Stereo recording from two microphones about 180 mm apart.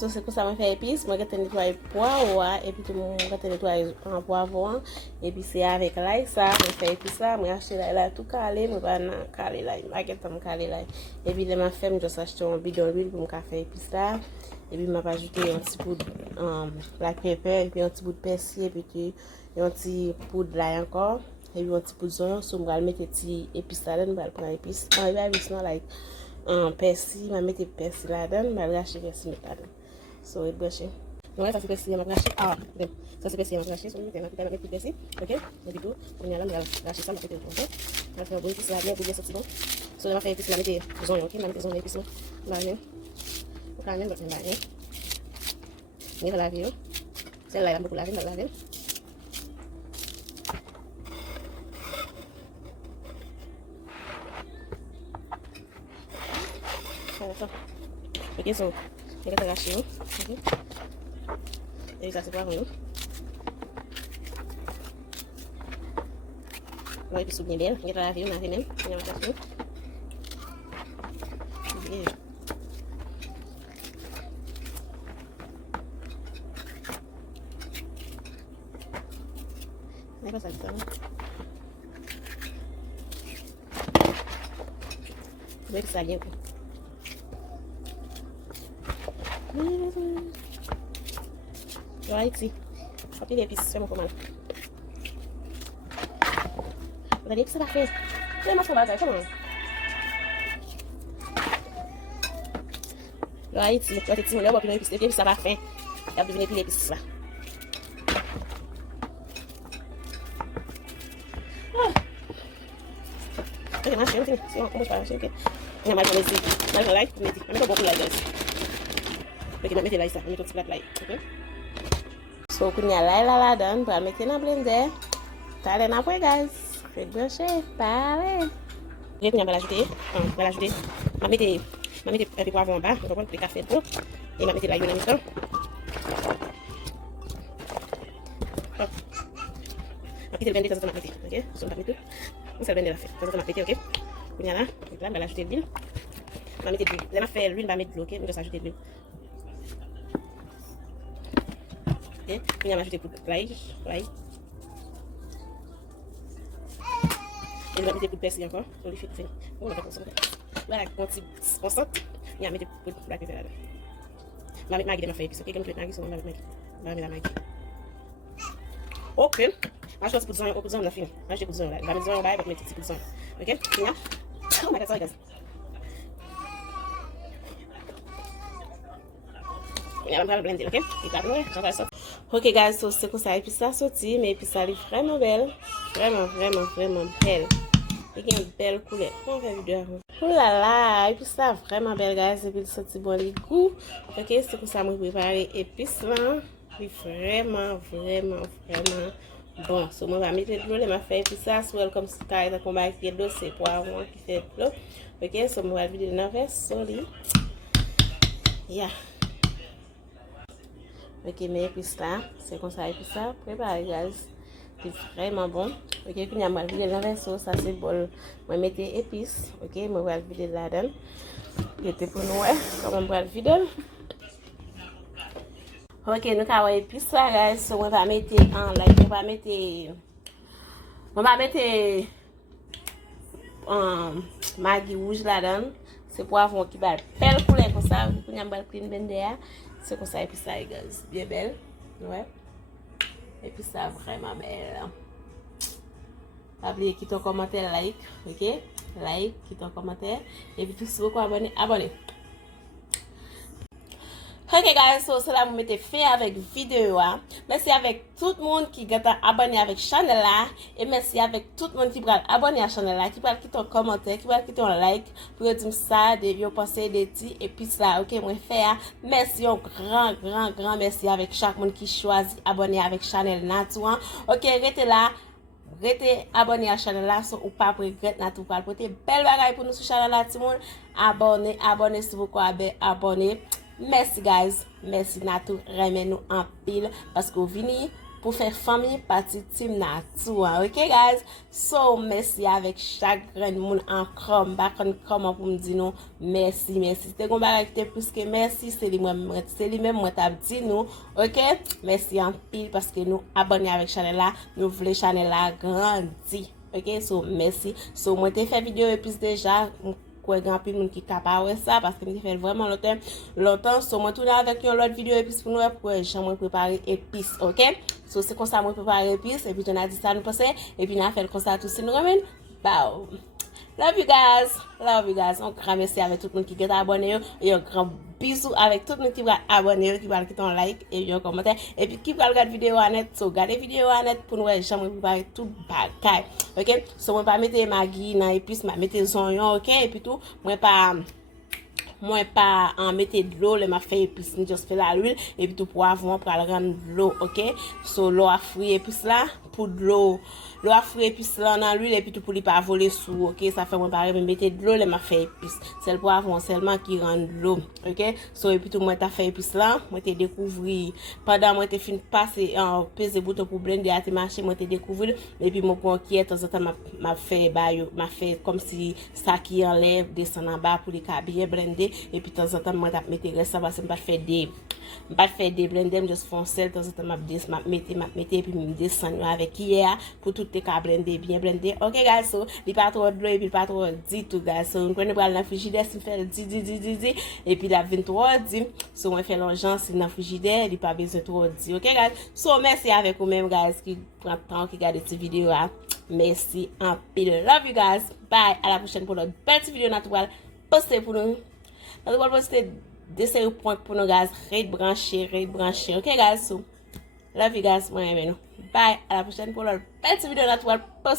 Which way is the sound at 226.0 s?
10° right (ahead or behind).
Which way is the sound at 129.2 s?
35° left (ahead or behind).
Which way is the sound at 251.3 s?
25° left (ahead or behind).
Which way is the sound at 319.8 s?
30° left (ahead or behind).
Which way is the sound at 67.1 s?
50° left (ahead or behind).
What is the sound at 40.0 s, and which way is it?
Speech, 55° right (ahead or behind).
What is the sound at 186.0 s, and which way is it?
Speech, 50° left (ahead or behind).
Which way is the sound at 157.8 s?
50° left (ahead or behind).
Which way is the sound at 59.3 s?
40° left (ahead or behind).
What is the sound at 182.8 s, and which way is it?
A woman's voice, 35° left (ahead or behind).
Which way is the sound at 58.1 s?
40° left (ahead or behind).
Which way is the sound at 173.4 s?
55° left (ahead or behind).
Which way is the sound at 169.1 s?
65° left (ahead or behind).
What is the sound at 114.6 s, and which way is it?
Speech, 45° left (ahead or behind).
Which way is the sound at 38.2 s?
50° right (ahead or behind).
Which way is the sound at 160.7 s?
60° left (ahead or behind).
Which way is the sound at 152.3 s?
55° left (ahead or behind).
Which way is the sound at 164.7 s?
50° left (ahead or behind).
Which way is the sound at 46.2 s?
50° right (ahead or behind).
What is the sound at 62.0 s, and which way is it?
A woman's voice, 50° left (ahead or behind).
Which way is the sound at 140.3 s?
60° left (ahead or behind).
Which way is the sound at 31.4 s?
40° right (ahead or behind).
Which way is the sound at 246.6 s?
15° left (ahead or behind).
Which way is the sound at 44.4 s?
20° right (ahead or behind).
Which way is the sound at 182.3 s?
35° left (ahead or behind).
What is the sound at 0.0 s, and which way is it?
A woman's voice, 20° right (ahead or behind).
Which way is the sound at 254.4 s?
25° left (ahead or behind).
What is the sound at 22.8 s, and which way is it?
A woman's voice, 25° right (ahead or behind).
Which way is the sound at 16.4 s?
20° right (ahead or behind).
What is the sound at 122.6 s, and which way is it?
A woman's voice, 20° left (ahead or behind).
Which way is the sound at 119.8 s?
50° left (ahead or behind).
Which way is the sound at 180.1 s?
50° left (ahead or behind).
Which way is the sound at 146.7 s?
60° left (ahead or behind).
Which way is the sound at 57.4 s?
30° left (ahead or behind).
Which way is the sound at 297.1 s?
30° left (ahead or behind).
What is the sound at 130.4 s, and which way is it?
Speech, 45° left (ahead or behind).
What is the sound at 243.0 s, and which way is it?
Speech, 15° left (ahead or behind).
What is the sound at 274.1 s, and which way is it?
A woman's voice, 30° left (ahead or behind).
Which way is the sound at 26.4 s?
35° right (ahead or behind).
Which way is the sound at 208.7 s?
40° left (ahead or behind).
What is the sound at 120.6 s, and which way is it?
Speech, 40° left (ahead or behind).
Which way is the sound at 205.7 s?
45° left (ahead or behind).